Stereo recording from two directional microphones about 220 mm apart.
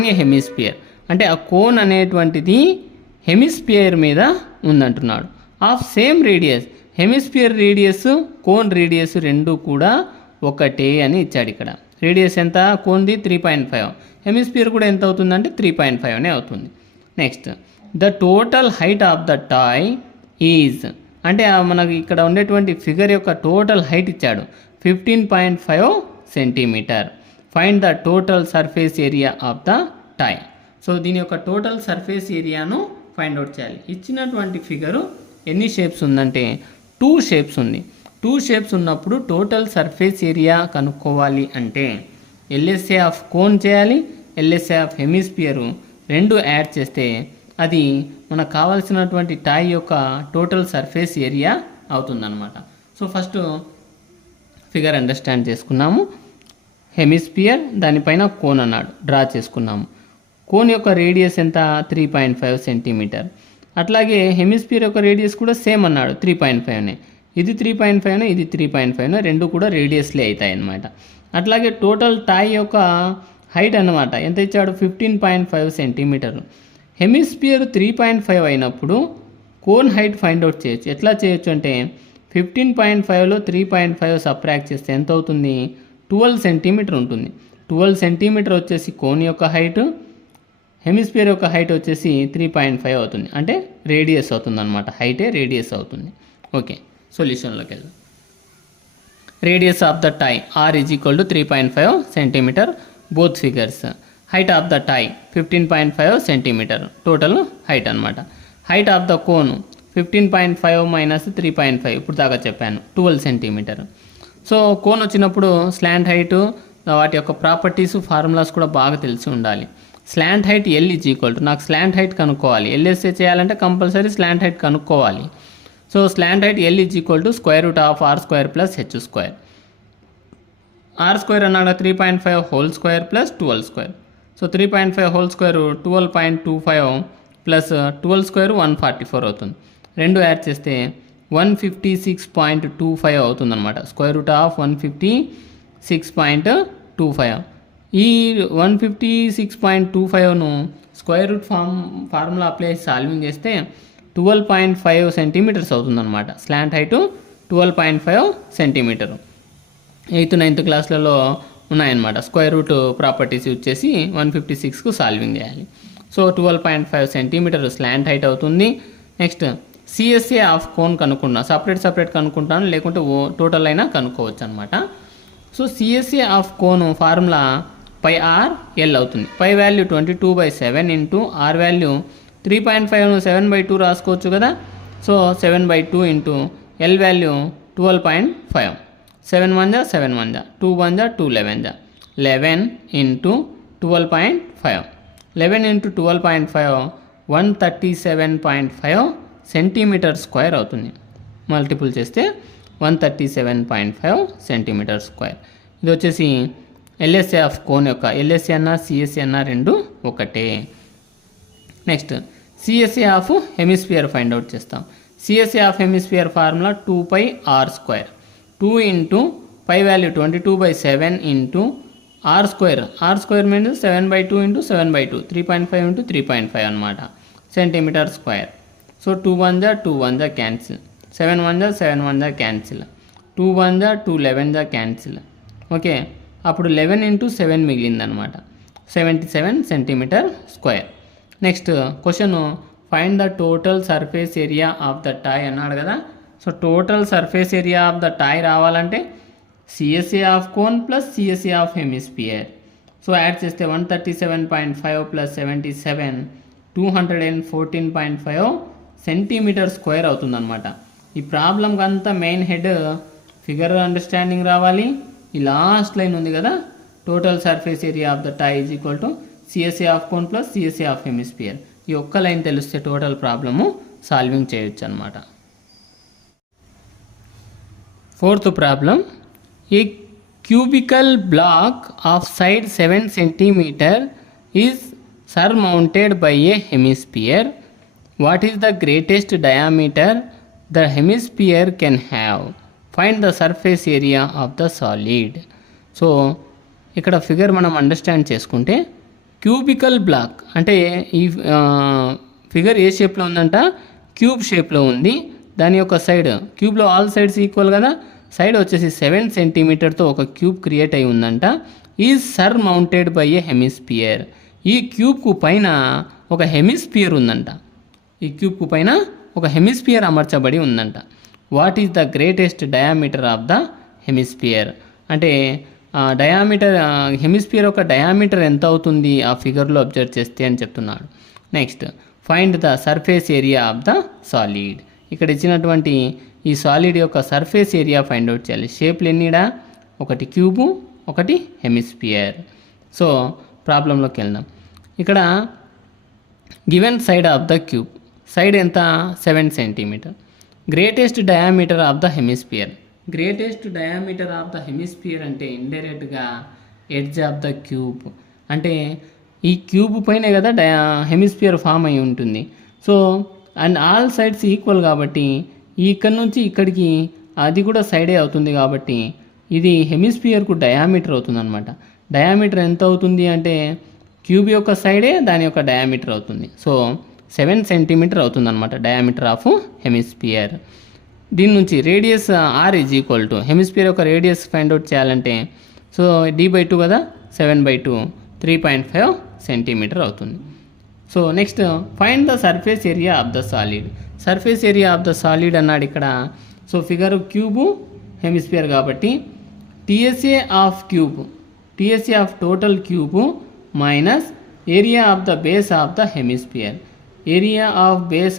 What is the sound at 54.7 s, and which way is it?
Speech, 50° left (ahead or behind).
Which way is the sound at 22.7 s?
45° left (ahead or behind).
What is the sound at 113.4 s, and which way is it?
Speech, 45° left (ahead or behind).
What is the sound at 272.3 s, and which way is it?
Speech, 45° left (ahead or behind).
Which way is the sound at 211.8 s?
50° left (ahead or behind).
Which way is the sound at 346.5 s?
50° left (ahead or behind).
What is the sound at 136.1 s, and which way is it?
A man's voice, 50° left (ahead or behind).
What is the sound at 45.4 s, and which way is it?
Speech, 45° left (ahead or behind).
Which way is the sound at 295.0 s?
50° left (ahead or behind).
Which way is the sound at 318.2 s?
45° left (ahead or behind).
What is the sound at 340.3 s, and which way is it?
Speech, 45° left (ahead or behind).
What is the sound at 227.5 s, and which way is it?
Speech, 45° left (ahead or behind).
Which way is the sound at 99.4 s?
50° left (ahead or behind).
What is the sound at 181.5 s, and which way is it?
A man's voice, 50° left (ahead or behind).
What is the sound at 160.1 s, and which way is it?
A woman's voice, 50° left (ahead or behind).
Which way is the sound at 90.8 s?
35° left (ahead or behind).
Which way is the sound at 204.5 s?
50° left (ahead or behind).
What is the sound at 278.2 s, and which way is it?
Speech, 50° left (ahead or behind).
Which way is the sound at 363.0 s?
40° left (ahead or behind).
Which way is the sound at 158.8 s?
50° left (ahead or behind).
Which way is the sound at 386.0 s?
45° left (ahead or behind).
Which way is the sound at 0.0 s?
50° left (ahead or behind).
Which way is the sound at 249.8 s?
40° left (ahead or behind).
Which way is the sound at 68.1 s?
40° left (ahead or behind).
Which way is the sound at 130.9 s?
50° left (ahead or behind).